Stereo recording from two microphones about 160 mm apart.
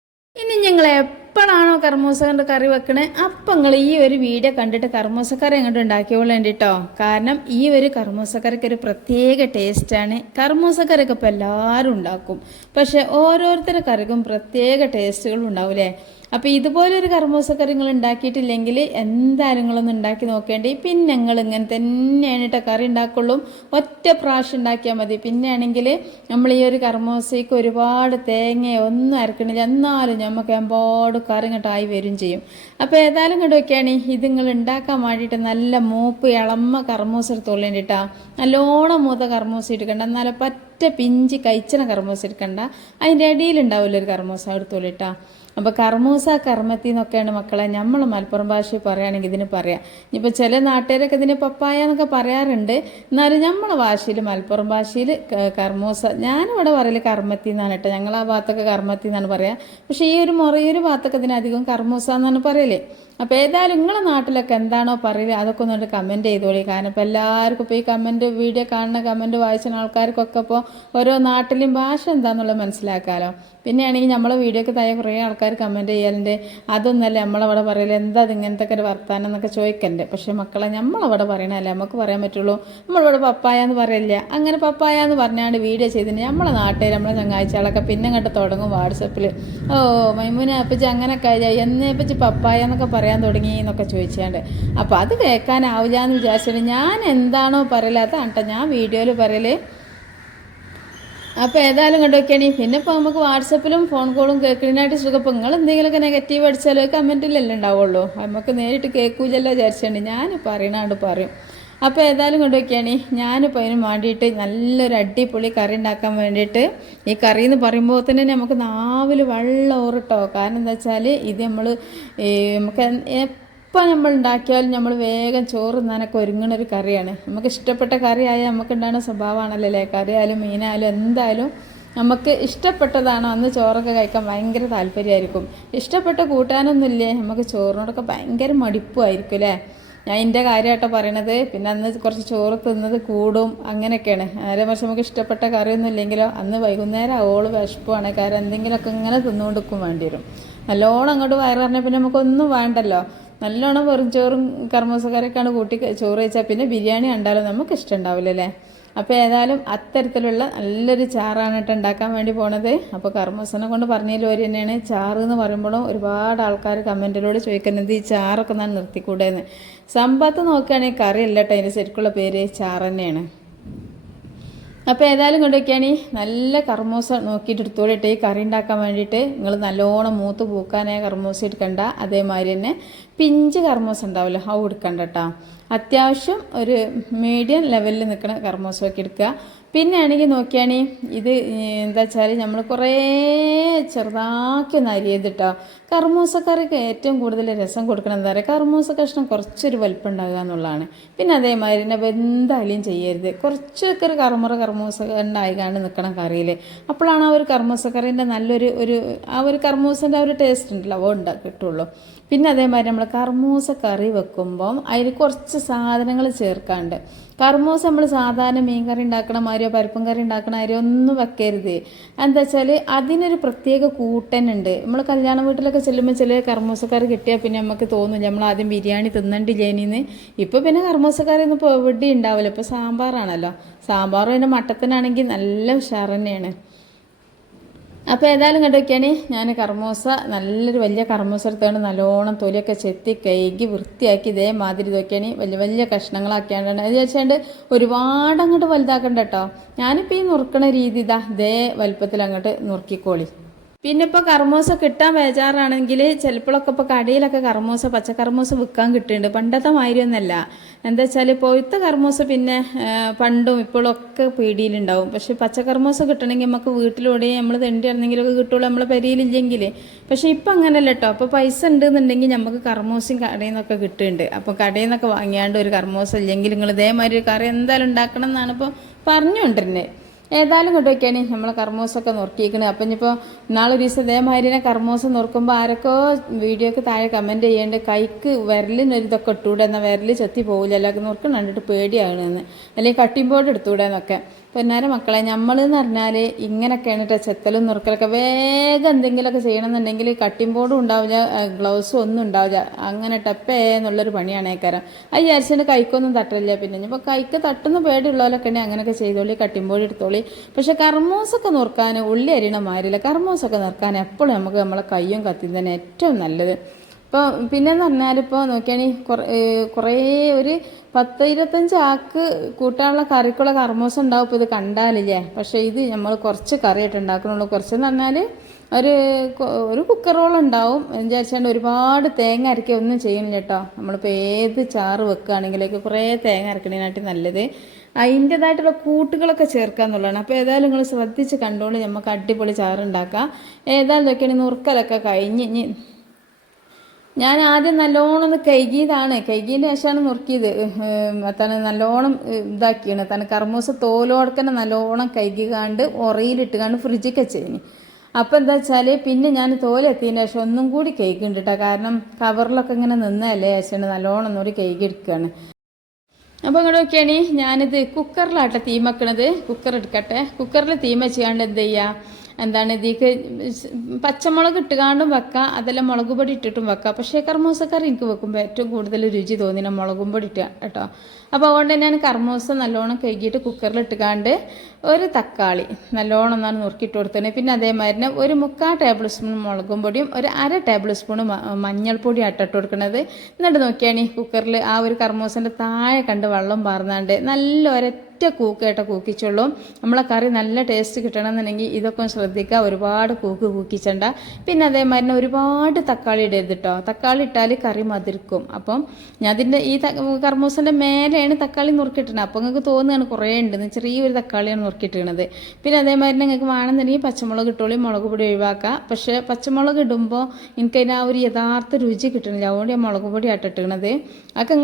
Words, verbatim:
ഇനി ഞങ്ങൾ എപ്പോഴാണോ കർമൂസ കൊണ്ട് കറി വെക്കണേ അപ്പം നിങ്ങൾ ഈ ഒരു വീഡിയോ കണ്ടിട്ട് കർമൂസ കറി അങ്ങോട്ട് ഉണ്ടാക്കിയോളേണ്ടി കേട്ടോ. കാരണം ഈ ഒരു കർമൂസ കറിക്ക് ഒരു പ്രത്യേക ടേസ്റ്റാണ്. കർമൂസ കറിയൊക്കെ ഇപ്പോൾ എല്ലാവരും ഉണ്ടാക്കും, പക്ഷേ ഓരോരുത്തരുടെ കറിക്കും പ്രത്യേക ടേസ്റ്റുകളും ഉണ്ടാവില്ലേ. അപ്പോൾ ഇതുപോലൊരു കർമൂസ കറി നിങ്ങൾ ഉണ്ടാക്കിയിട്ടില്ലെങ്കിൽ എന്തായാലും നിങ്ങളൊന്ന് ഉണ്ടാക്കി നോക്കേണ്ടി. പിന്നെ ഞങ്ങൾ ഇങ്ങനെ തന്നെയാണ് കേട്ടോ കറി ഉണ്ടാക്കുള്ളൂ, ഒറ്റ പ്രാവശ്യം ഉണ്ടാക്കിയാൽ മതി. പിന്നെ ആണെങ്കിൽ നമ്മൾ ഈ ഒരു കർമൂസയ്ക്ക് ഒരുപാട് തേങ്ങയോ ഒന്നും അരക്കണില്ല, എന്നാലും നമുക്ക് എമ്പാട് കറി ഇങ്ങോട്ടായി വരും ചെയ്യും. അപ്പോൾ ഏതായാലും ഇങ്ങോട്ട് വയ്ക്കുകയാണ് ഇത് നിങ്ങൾ ഉണ്ടാക്കാൻ വേണ്ടിയിട്ട് നല്ല മൂപ്പ് ഇളമ്മ കർമൂസ എടുത്തോളൂ വേണ്ടിയിട്ടാ. നല്ലോണം മൂത്ത കർമൂസ എടുക്കണ്ട, എന്നാലും പറ്റ പിഞ്ചി കഴിച്ചണ കർമൂസ എടുക്കണ്ട, അതിൻ്റെ ഇടയിലുണ്ടാവില്ല ഒരു കർമൂസ എടുത്തോളിട്ടാ. അപ്പോൾ കർമൂസ കർമ്മത്തി എന്നൊക്കെയാണ് മക്കളെ നമ്മൾ മലപ്പുറം ഭാഷയിൽ പറയുകയാണെങ്കിൽ ഇതിന് പറയാം. ഇനിയിപ്പോൾ ചില നാട്ടുകാരൊക്കെ ഇതിന് പപ്പായ എന്നൊക്കെ പറയാറുണ്ട്, എന്നാലും നമ്മളെ ഭാഷയിൽ മലപ്പുറം ഭാഷയിൽ കർമൂസ, ഞാനിവിടെ പറയൽ കർമ്മത്തി എന്നാണ് കേട്ടോ. ഞങ്ങൾ ആ ഭാഗത്തൊക്കെ കർമ്മത്തി എന്നാണ് പറയുക, പക്ഷേ ഈ ഒരു മുറയൊരു ഭാഗത്തൊക്കെ ഇതിനധികം കർമൂസ എന്നാണ് പറയല്. അപ്പോൾ ഏതായാലും നിങ്ങളെ നാട്ടിലൊക്കെ എന്താണോ പറയുക അതൊക്കെ ഒന്നുകൊണ്ട് കമൻറ്റ് ചെയ്തോളി. കാരണം ഇപ്പോൾ എല്ലാവർക്കും ഇപ്പോൾ ഈ കമൻറ്റ് വീഡിയോ കാണുന്ന കമൻറ്റ് വായിച്ച ആൾക്കാർക്കൊക്കെ ഇപ്പോൾ ഓരോ നാട്ടിലും ഭാഷ എന്താണെന്നുള്ളത് മനസ്സിലാക്കാമല്ലോ. പിന്നെ ആണെങ്കിൽ നമ്മളെ വീഡിയോക്ക് താഴെ കുറേ ആൾക്കാർ കമൻറ്റ് ചെയ്യാറുണ്ട്, അതൊന്നല്ല നമ്മളവിടെ പറയല്, എന്താ അത് ഇങ്ങനത്തെ ഒക്കെ ഒരു വർത്താനം എന്നൊക്കെ ചോദിക്കലുണ്ട്. പക്ഷേ മക്കളെ നമ്മളവിടെ പറയണല്ലേ നമുക്ക് പറയാൻ പറ്റുള്ളൂ. നമ്മളിവിടെ പപ്പായ എന്ന് പറയില്ല, അങ്ങനെ പപ്പായ എന്ന് പറഞ്ഞാണ്ട് വീഡിയോ ചെയ്തിട്ട് നമ്മളെ നാട്ടിൽ നമ്മളെ ചങ്ങാഴ്ചകളൊക്കെ പിന്നെ അങ്ങോട്ട് തുടങ്ങും വാട്സപ്പിൽ, ഓ മൈമൂന അപ്പച്ചി അങ്ങനെയൊക്കെ എന്നേപ്പച്ചി പപ്പായ എന്നൊക്കെ പറയാൻ തുടങ്ങി എന്നൊക്കെ ചോദിച്ചാണ്ട്. അപ്പോൾ അത് കേൾക്കാനാവില്ല എന്ന് വിചാരിച്ചിട്ട് ഞാൻ എന്താണോ പറയല് അതാണ് കേട്ടോ ഞാൻ വീഡിയോയിൽ പറയല്. അപ്പോൾ ഏതായാലും കണ്ടൊക്കെയാണ്. പിന്നെ ഇപ്പോൾ നമുക്ക് വാട്സപ്പിലും ഫോൺ കോളും കേൾക്കുന്നതിനായിട്ട് സുഖം. ഇപ്പോൾ നിങ്ങൾ എന്തെങ്കിലുമൊക്കെ നെഗറ്റീവ് അടിച്ചാലോ കമൻറ്റിലല്ലേ ഉണ്ടാവുള്ളൂ, നമുക്ക് നേരിട്ട് കേൾക്കൂലല്ലോ വിചാരിച്ചുകൊണ്ട് ഞാൻ പറയണാണ്ട് പറയും. അപ്പോൾ ഏതായാലും കൊണ്ടുവയ്ക്കുകയാണ് ഞാനിപ്പോൾ അതിന് വേണ്ടിയിട്ട് നല്ലൊരു അടിപൊളി കറി ഉണ്ടാക്കാൻ വേണ്ടിയിട്ട്. ഈ കറി എന്ന് പറയുമ്പോൾ തന്നെ നമുക്ക് നാവിൽ വെള്ളം ഊറിട്ടോ. കാരണം എന്താ വെച്ചാൽ ഇത് നമ്മൾ നമുക്ക് എപ്പോൾ നമ്മൾ ഉണ്ടാക്കിയാലും നമ്മൾ വേഗം ചോറ് തിന്നാനൊക്കെ ഒരുങ്ങണൊരു കറിയാണ്. നമുക്ക് ഇഷ്ടപ്പെട്ട കറിയായാൽ നമുക്ക് ഉണ്ടാകുന്ന സ്വഭാവമാണല്ലോ അല്ലേ. കറിയായാലും മീനായാലും എന്തായാലും നമുക്ക് ഇഷ്ടപ്പെട്ടതാണോ അന്ന് ചോറൊക്കെ കഴിക്കാൻ ഭയങ്കര താല്പര്യമായിരിക്കും. ഇഷ്ടപ്പെട്ട കൂട്ടാനൊന്നുമില്ലേ നമുക്ക് ചോറിനോടൊക്കെ ഭയങ്കര മടിപ്പുമായിരിക്കും അല്ലേ. ഞാൻ എൻ്റെ കാര്യമായിട്ടോ പറയണത്. പിന്നെ അന്ന് കുറച്ച് ചോറ് തിന്നത് കൂടും അങ്ങനെയൊക്കെയാണ്. നേരെ മറിച്ച് നമുക്ക് ഇഷ്ടപ്പെട്ട കറിയൊന്നും ഇല്ലെങ്കിലോ അന്ന് വൈകുന്നേരം ആവോള് വിശപ്പുമാണ്. കാരണം എന്തെങ്കിലുമൊക്കെ ഇങ്ങനെ തിന്നുകൊണ്ടിരിക്കും വേണ്ടി വരും. നല്ലോണം അങ്ങോട്ട് വയറിറങ്ങിയാൽ പിന്നെ നമുക്കൊന്നും വേണ്ടല്ലോ. നല്ലോണം വെറും ചോറും കർമൂസക്കറിയൊക്കെയാണ് കൂട്ടി ചോറ് കഴിച്ചാൽ പിന്നെ ബിരിയാണി കണ്ടാലും നമുക്ക് ഇഷ്ടം ഉണ്ടാവില്ലല്ലേ. അപ്പോൾ ഏതായാലും അത്തരത്തിലുള്ള നല്ലൊരു ചാറാണ് കേട്ടോ ഉണ്ടാക്കാൻ വേണ്ടി പോണത്. അപ്പോൾ കർമൂസനെ കൊണ്ട് പറഞ്ഞതിൽ ഒരു തന്നെയാണ് ചാറ് എന്ന് പറയുമ്പോഴും ഒരുപാട് ആൾക്കാർ കമൻറ്റിലൂടെ ചോദിക്കുന്നത് ഈ ചാറൊക്കെ ഞാൻ നിർത്തിക്കൂടെയെന്ന്. സമ്പത്ത് നോക്കുകയാണെങ്കിൽ കറി അല്ല കേട്ടോ അതിൻ്റെ ശരിക്കുള്ള പേര് ചാറ് തന്നെയാണ്. അപ്പോൾ ഏതായാലും കൊണ്ടൊക്കെയാണ് നല്ല കർമൂസ നോക്കിയിട്ട് എടുത്തോളിട്ട് ഈ കറി ഉണ്ടാക്കാൻ വേണ്ടിയിട്ട്. നിങ്ങൾ നല്ലോണം മൂത്ത് പൂക്കാനായ കർമൂസ എടുക്കണ്ട, അതേമാതിരി തന്നെ പിഞ്ച് കർമൂസ ഉണ്ടാവില്ല അത് എടുക്കണ്ട കേട്ടോ. അത്യാവശ്യം ഒരു മീഡിയം ലെവലിൽ നിൽക്കുന്ന കർമൂസമൊക്കെ എടുക്കുക. പിന്നെ ആണെങ്കിൽ നോക്കിയാണെങ്കിൽ ഇത് എന്താ വെച്ചാൽ നമ്മൾ കുറേ ചെറുതാക്കി ഒന്ന് അരിയതിട്ടോ. കർമൂസക്കറിക്ക് ഏറ്റവും കൂടുതൽ രസം കൊടുക്കണം എന്താ പറയുക, കർമൂസ കഷ്ണം കുറച്ചൊരു വലിപ്പം ഉണ്ടാകുക എന്നുള്ളതാണ്. പിന്നെ അതേമാതിരി തന്നെ വെന്താലും ചെയ്യരുത്, കുറച്ചൊക്കെ ഒരു കറുമുറ കർമൂസ ഉണ്ടായിക്കാണ്ട് നിൽക്കണം കറിയിൽ. അപ്പോഴാണ് ആ ഒരു കർമൂസക്കറീൻ്റെ നല്ലൊരു ഒരു ആ ഒരു കർമൂസൻ്റെ ആ ഒരു ടേസ്റ്റ് ഉണ്ടല്ലോ അവ ഉണ്ടാ കിട്ടുള്ളൂ. പിന്നെ അതേമാതിരി നമ്മൾ കർമൂസ കറി വെക്കുമ്പം അതിൽ കുറച്ച് സാധനങ്ങൾ ചേർക്കാണ്ട്. കർമൂസ നമ്മൾ സാധാരണ മീൻ കറി ഉണ്ടാക്കണ മാതിരിയോ പരിപ്പും കറി ഉണ്ടാക്കണ മാതിരിയോ ഒന്നും വെക്കരുത്. എന്താ വെച്ചാൽ അതിനൊരു പ്രത്യേക കൂട്ടനുണ്ട്. നമ്മൾ കല്യാണ വീട്ടിലൊക്കെ ചെല്ലുമ്പോൾ ചില കർമൂസക്കറി കിട്ടിയാൽ പിന്നെ നമുക്ക് തോന്നും നമ്മൾ ആദ്യം ബിരിയാണി തിന്നണ്ടില്ലേനിന്ന്. ഇപ്പോൾ പിന്നെ കർമൂസക്കറി ഒന്നും ഇപ്പോൾ എവിടെ ഉണ്ടാവില്ല. ഇപ്പോൾ സാമ്പാറാണല്ലോ. സാമ്പാറും അതിൻ്റെ മട്ടത്തിനാണെങ്കിൽ നല്ല ഉഷാർ തന്നെയാണ്. അപ്പോൾ ഏതായാലും കണ്ടൊക്കെയാണ് ഞാൻ കർമൂസ നല്ലൊരു വലിയ കർമൂസ എടുത്തുകൊണ്ട് നല്ലോണം തൊലിയൊക്കെ ചെത്തി കഴുകി വൃത്തിയാക്കി ഇതേമാതിരി ഇതൊക്കെയാണ് വലിയ വലിയ കഷ്ണങ്ങളാക്കിയാണ്ടാണ്. അത് വെച്ചാണ്ട് ഒരുപാട് അങ്ങോട്ട് വലുതാക്കണ്ട കേട്ടോ. ഞാനിപ്പോൾ ഈ നുറുക്കണ രീതി ഇതാ ഇതേ വലുപ്പത്തിൽ അങ്ങോട്ട് നുറുക്കിക്കോളി. പിന്നെ ഇപ്പോൾ കർമൂസ കിട്ടാൻ ബേജാറാണെങ്കിൽ ചിലപ്പോഴൊക്കെ ഇപ്പോൾ കടയിലൊക്കെ കർമൂസ പച്ചക്കർമൂസ വിൽക്കാൻ കിട്ടുന്നുണ്ട്. പണ്ടത്തെ മാതിരിയൊന്നുമല്ല. എന്താ വെച്ചാൽ പൊഴുത്ത കർമൂസ പിന്നെ പണ്ടും ഇപ്പോഴൊക്കെ പീടിയിലുണ്ടാവും. പക്ഷെ പച്ചക്കർമൂസ കിട്ടണമെങ്കിൽ നമുക്ക് വീട്ടിലൂടെ നമ്മൾ തെണ്ടി ഇറന്നെങ്കിലൊക്കെ കിട്ടുള്ളൂ, നമ്മളെ പെരിയിലില്ലെങ്കിൽ. പക്ഷേ ഇപ്പം അങ്ങനെയല്ല കേട്ടോ. അപ്പോൾ പൈസ ഉണ്ടെന്നുണ്ടെങ്കിൽ നമുക്ക് കർമൂസയും കടയിൽ നിന്നൊക്കെ കിട്ടുന്നുണ്ട്. അപ്പോൾ കടയിൽ നിന്നൊക്കെ വാങ്ങിയാണ്ട് ഒരു കർമൂസ ഇല്ലെങ്കിൽ നിങ്ങൾ ഇതേമാതിരി ഒരു കറി എന്തായാലും ഉണ്ടാക്കണം എന്നാണ് ഇപ്പോൾ പറഞ്ഞുകൊണ്ടിരുന്നത്. ഏതായാലും കൊണ്ടുവയ്ക്കാണ് നമ്മൾ കർമൂസൊക്കെ നുറുക്കിയിരിക്കണേ. അപ്പം ഇനിയിപ്പോൾ നാളെ ഒരു ദിവസം ഇതേമാതിരിനെ കർമൂസ നുറുക്കുമ്പോൾ ആരൊക്കെ വീഡിയോക്ക് താഴെ കമൻറ്റ് ചെയ്യേണ്ടത് കൈക്ക് വിരലിനൊരു ഇതൊക്കെ ഇട്ടൂടെ എന്നാൽ വിരൽ ചെത്തി പോകില്ല, എല്ലാവർക്കും നുറുക്കണം കണ്ടിട്ട് പേടിയാകണമെന്ന്, അല്ലെങ്കിൽ കട്ടിംഗ് ബോർഡ് എടുത്തൂടെ എന്നൊക്കെ. പൊന്നാരെ മക്കളെ, നമ്മളെന്ന് പറഞ്ഞാൽ ഇങ്ങനെയൊക്കെയാണ് കേട്ടോ ചെത്തലും നുറുക്കലൊക്കെ. വേഗം എന്തെങ്കിലുമൊക്കെ ചെയ്യണമെന്നുണ്ടെങ്കിൽ കട്ടിംഗ് ബോർഡും ഉണ്ടാവില്ല, ഗ്ലൗസും ഒന്നും ഉണ്ടാവില്ല. അങ്ങനെ ടപ്പേ എന്നുള്ളൊരു പണിയാണ് ഏക്കാരം. അത് വിചാരിച്ചിട്ട് കൈക്കൊന്നും തട്ടില്ല. പിന്നെ ഇപ്പോൾ കൈക്ക് തട്ടുന്ന പേടിയുള്ളവരൊക്കെ ഉണ്ടെങ്കിൽ അങ്ങനെയൊക്കെ ചെയ്തോളി, കട്ടിംഗ് ബോർഡ് എടുത്തോളി. പക്ഷെ കർമൂസൊക്കെ നുറുക്കാൻ ഉള്ളി അരിയണ മാതിരില്ല. കർമൂസൊക്കെ നുറുക്കാൻ എപ്പോഴും നമുക്ക് നമ്മളെ കയ്യും കത്തിയും തന്നെ ഏറ്റവും നല്ലത്. ഇപ്പോൾ പിന്നെയെന്ന് പറഞ്ഞാൽ ഇപ്പോൾ നോക്കിയാണെങ്കിൽ കുറേ കുറേ ഒരു പത്ത് ഇരുപത്തഞ്ച് ആൾക്ക് കൂട്ടാനുള്ള കറിക്കുള്ള കർമൂസ ഉണ്ടാവും ഇപ്പോൾ ഇത് കണ്ടാലില്ലേ. പക്ഷേ ഇത് നമ്മൾ കുറച്ച് കറിയായിട്ട് ഉണ്ടാക്കണുള്ളൂ. കുറച്ചെന്ന് പറഞ്ഞാൽ ഒരു ഒരു കുക്കറോളം ഉണ്ടാവും. വിചാരിച്ചാണ്ട് ഒരുപാട് തേങ്ങ അരക്കുക ഒന്നും ചെയ്യണില്ല കേട്ടോ. നമ്മളിപ്പോൾ ഏത് ചാറ് വെക്കുകയാണെങ്കിലേക്ക് കുറേ തേങ്ങ അരക്കണതിനായിട്ട് നല്ലത് അതിൻ്റേതായിട്ടുള്ള കൂട്ടുകളൊക്കെ ചേർക്കുക എന്നുള്ളതാണ്. അപ്പോൾ ഏതായാലും നിങ്ങൾ ശ്രദ്ധിച്ച് കണ്ടുകൊണ്ട് നമുക്ക് അടിപൊളി ചാറുണ്ടാക്കാം. ഏതായാലും നോക്കിയാണ് നുറുക്കലൊക്കെ കഴിഞ്ഞ് ഞാൻ ആദ്യം നല്ലോണം ഒന്ന് കഴുകിയതാണ്. കഴുകിയതിൻ്റെ ശേഷമാണ് നുറുക്കിയത്. തന്നെ നല്ലോണം ഇതാക്കിയാണ് തന്നെ കർമൂസ തോലോടക്കന്നെ നല്ലോണം കഴുകിക്കാണ്ട് ഉറയിലിട്ടുകാണ്ട് ഫ്രിഡ്ജിൽ വെച്ചതിന്. അപ്പോൾ എന്താ വെച്ചാൽ പിന്നെ ഞാൻ തോലെത്തിയതിന് ശേഷം ഒന്നും കൂടി കഴുകിണ്ട് കേട്ടോ. കാരണം കവറിലൊക്കെ ഇങ്ങനെ നിന്നല്ലേ ശേഷം നല്ലോണം ഒന്നുകൂടി കഴുകി എടുക്കുകയാണ്. അപ്പോൾ ഇങ്ങോട്ട് നോക്കിയാണ് ഞാനിത് കുക്കറിലാട്ടെ തീ വെക്കണത്. കുക്കർ എടുക്കട്ടെ. കുക്കറിൽ തീ വെച്ചാണ്ട് എന്ത് ചെയ്യുക എന്താണ് ഇതിക്ക് പച്ചമുളക് ഇട്ടുകാണ്ടും വെക്കാം, അതെല്ലാം മുളക് പൊടി ഇട്ടിട്ടും വെക്കാം. പക്ഷേ കർമൂസക്കറി എനിക്ക് വെക്കുമ്പോൾ ഏറ്റവും കൂടുതൽ രുചി തോന്നിന മുളകും പൊടി ഇട്ടുക കേട്ടോ. അപ്പോൾ അതുകൊണ്ട് ഞാൻ കർമൂസ നല്ലോണം കഴുകിയിട്ട് കുക്കറിൽ ഇട്ടുകാണ്ട് ഒരു തക്കാളി നല്ലോണം ഒന്നാണ് നുറുക്കിയിട്ട് കൊടുത്തത്. പിന്നെ അതേമാതിരി തന്നെ ഒരു മുക്കാൽ ടേബിൾ സ്പൂൺ മുളകും പൊടിയും ഒരു അര ടേബിൾ സ്പൂൺ മഞ്ഞൾപ്പൊടി ഇട്ടിട്ട് കൊടുക്കുന്നത്. എന്നിട്ട് നോക്കിയാണ് കുക്കറിൽ ആ ഒരു കർമൂസൻ്റെ താഴെ കണ്ട് വെള്ളം പാർന്നാണ്ട് നല്ല ഒരൊറ്റ കൂക്കേട്ട കൂക്കിച്ചുള്ളൂ. നമ്മളെ കറി നല്ല ടേസ്റ്റ് കിട്ടണമെന്നുണ്ടെങ്കിൽ ഇതൊക്കെ ശ്രദ്ധിക്കുക. ഒരുപാട് കൂക്ക് കൂക്കിച്ചണ്ട. പിന്നെ അതേമാതിരി തന്നെ ഒരുപാട് തക്കാളി ഇടരുത് കേട്ടോ. തക്കാളി ഇട്ടാൽ കറി മതിർക്കും. അപ്പം ഞാൻ അതിൻ്റെ ഈ കർമൂസൻ്റെ മേലെയാണ് തക്കാളി നുറുക്കിയിട്ടത്. അപ്പോൾ നിങ്ങൾക്ക് തോന്നുകയാണ് കുറേ ഉണ്ടെന്ന്. ചെറിയൊരു തക്കാളിയാണ് നുറുക്കിയിട്ടത്. പിന്നെ അതേമാതിരി നിങ്ങൾക്ക് വേണമെന്നുണ്ടെങ്കിൽ പച്ചമുളക് ഇട്ടോളി, മുളക് പൊടി ഒഴിവാക്കുക. പക്ഷേ പച്ചമുളക് ഇടുമ്പോൾ എനിക്കതിന് ആ ഒരു യഥാർത്ഥ രുചി കിട്ടണില്ല. അതുകൊണ്ട് ഞാൻ മുളക് പൊടി ആട്ടിട്ടത്. അതൊക്കെ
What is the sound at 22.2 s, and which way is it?
A woman's voice, 40° right (ahead or behind).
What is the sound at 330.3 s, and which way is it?
A woman's voice, 30° right (ahead or behind).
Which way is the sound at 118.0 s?
45° right (ahead or behind).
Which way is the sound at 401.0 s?
20° right (ahead or behind).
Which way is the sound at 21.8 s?
25° right (ahead or behind).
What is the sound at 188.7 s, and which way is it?
A woman's voice, 35° right (ahead or behind).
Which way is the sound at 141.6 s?
35° right (ahead or behind).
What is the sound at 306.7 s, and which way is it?
A woman's voice, 30° right (ahead or behind).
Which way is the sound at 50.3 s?
35° right (ahead or behind).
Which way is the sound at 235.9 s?
40° right (ahead or behind).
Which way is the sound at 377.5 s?
30° right (ahead or behind).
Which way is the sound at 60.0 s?
35° right (ahead or behind).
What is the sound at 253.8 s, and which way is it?
A woman's voice, 40° right (ahead or behind).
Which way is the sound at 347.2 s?
35° right (ahead or behind).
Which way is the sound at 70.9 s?
35° right (ahead or behind).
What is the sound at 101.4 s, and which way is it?
A woman's voice, 45° right (ahead or behind).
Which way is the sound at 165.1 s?
30° right (ahead or behind).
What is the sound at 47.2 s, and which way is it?
A woman's voice, 35° right (ahead or behind).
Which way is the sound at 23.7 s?
40° right (ahead or behind).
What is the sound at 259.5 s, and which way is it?
A woman's voice, 45° right (ahead or behind).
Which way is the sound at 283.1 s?
30° right (ahead or behind).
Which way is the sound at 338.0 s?
50° right (ahead or behind).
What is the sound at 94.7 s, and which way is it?
A woman's voice, 35° right (ahead or behind).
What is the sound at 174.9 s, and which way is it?
A woman's voice, 40° right (ahead or behind).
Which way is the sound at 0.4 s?
55° right (ahead or behind).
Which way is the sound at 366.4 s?
30° right (ahead or behind).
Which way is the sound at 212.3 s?
35° right (ahead or behind).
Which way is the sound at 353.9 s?
20° right (ahead or behind).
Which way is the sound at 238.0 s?
45° right (ahead or behind).